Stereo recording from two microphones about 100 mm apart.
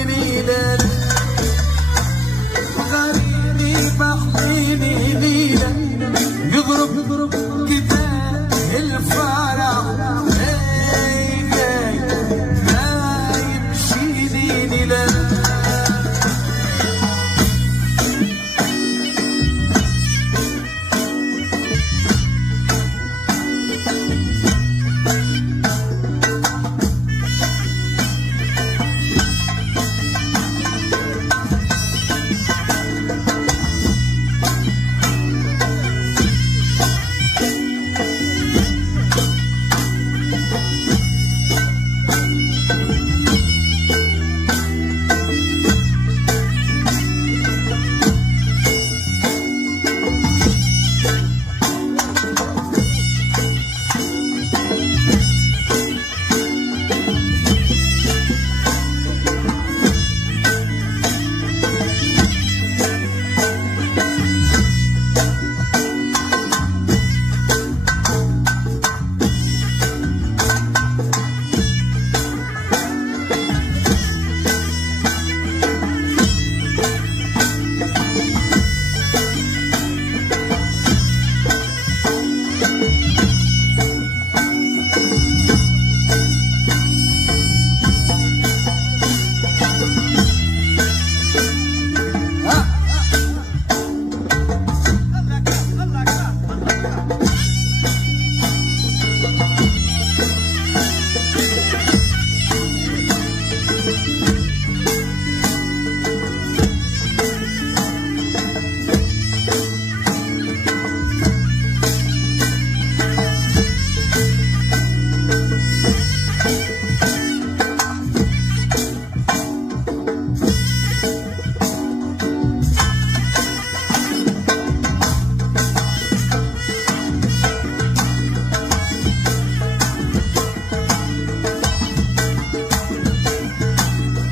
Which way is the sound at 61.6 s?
40° left (ahead or behind).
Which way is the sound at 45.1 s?
30° left (ahead or behind).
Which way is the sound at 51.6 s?
30° left (ahead or behind).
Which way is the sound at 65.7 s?
35° left (ahead or behind).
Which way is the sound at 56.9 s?
35° left (ahead or behind).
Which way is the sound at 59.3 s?
30° left (ahead or behind).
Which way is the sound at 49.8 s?
30° left (ahead or behind).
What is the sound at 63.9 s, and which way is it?
Music, 30° left (ahead or behind).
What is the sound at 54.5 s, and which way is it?
Bagpipes, 35° left (ahead or behind).